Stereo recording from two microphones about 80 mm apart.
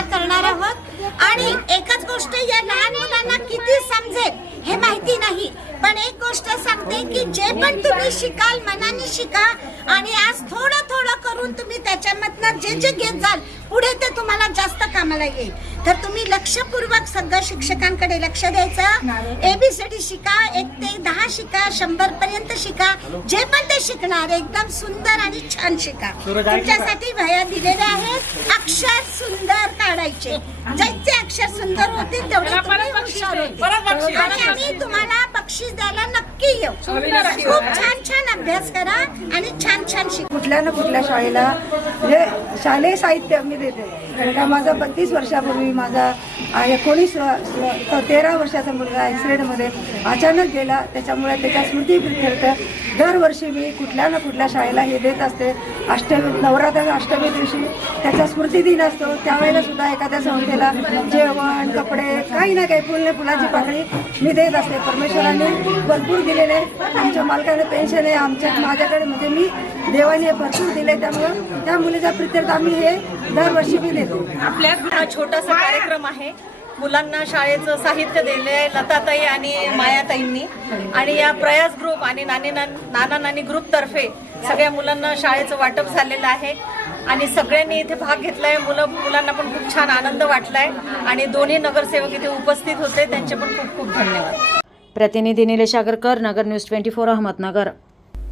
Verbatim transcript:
करणार आहोत आणि एकच गोष्ट या लहान मुलांना किती समजेल हे माहिती नाही, पण एक गोष्ट सांगते की जे पण तुम्ही शिकाल मनाने शिका आणि आज थोडं थोडं करून तुम्ही त्याच्यामधनं जे जे घेत जाल पुढे ते तुम्हाला जास्त कामाला येईल. तर तुम्ही लक्षपूर्वक सगळं शिक्षकांकडे लक्ष द्यायचं. एबीसीडी शिका, एक ते दहा शिका, शंभर पर्यंत शिका, जे पण ते शिकणार एकदम सुंदर आणि छान शिका. तुमच्यासाठी वह्या दिलेल्या आहेत, अक्षर सुंदर काढायचे, ज्याचे अक्षर सुंदर होतील तेवढे तुम्ही हुशार होतील आणि आम्ही तुम्हाला बक्षीस द्यायला नक्की येऊ. खूप छान छान अभ्यास करा आणि छान छान शिका. कुठल्या ना कुठल्या शाळेला म्हणजे शालेय साहित्य मी देते, कारण का माझा बत्तीस वर्षापूर्वी माझा एकोणीस तेरा वर्षाचा मुलगा ॲक्सिडेंटमध्ये अचानक गेला, त्याच्यामुळे त्याच्या स्मृतीप्रित्यर्थ दरवर्षी मी कुठल्या ना कुठल्या शाळेला हे देत असते. अष्टमी नवरात्र अष्टमी दिवशी त्याचा स्मृती दिन असतो, त्यावेळेला सुद्धा एखाद्या संस्थेला जेवण कपडे काही ना काही फुलने फुलाची पाकळी मी देत असते. परमेश्वराने भरपूर दिलेले, आमच्या मालकाने पेन्शन आहे, आमच्या माझ्याकडे म्हणजे मी देवाने भरपूर दिले, त्यामुळं त्या मुलीच्या प्रित्यर्थ आम्ही हे दरवर्षी मी देतो. आपल्या हा छोटासा कार्यक्रम आहे, मुलांना शाळेचं साहित्य दिले लताताई आणि मायाताईंनी, आणि या प्रयास ग्रुप आणि नानी नाना नानी ग्रुप तर्फे सगळ्या मुलांना शाळेचं वाटप झालेलं आहे आणि सगळ्यांनी इथे भाग घेतलाय. मुलं मुलांना पण खूप छान आनंद वाटलाय आणि दोन्ही नगरसेवक इथे उपस्थित होते, त्यांचे पण खूप खूप धन्यवाद. प्रतिनिधी निलेश आगरकर, नगर न्यूज ट्वेंटी फोर, अहमदनगर.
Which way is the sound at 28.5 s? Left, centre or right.
Centre.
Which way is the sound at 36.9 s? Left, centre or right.
Left.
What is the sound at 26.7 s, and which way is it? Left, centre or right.
A woman's voice, centre.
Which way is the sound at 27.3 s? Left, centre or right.
Left.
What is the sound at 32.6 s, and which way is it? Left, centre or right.
A woman's voice, left.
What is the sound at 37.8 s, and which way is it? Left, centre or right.
A woman's voice, centre.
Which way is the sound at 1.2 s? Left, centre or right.
Centre.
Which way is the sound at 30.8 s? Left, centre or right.
Centre.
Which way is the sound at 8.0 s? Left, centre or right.
Centre.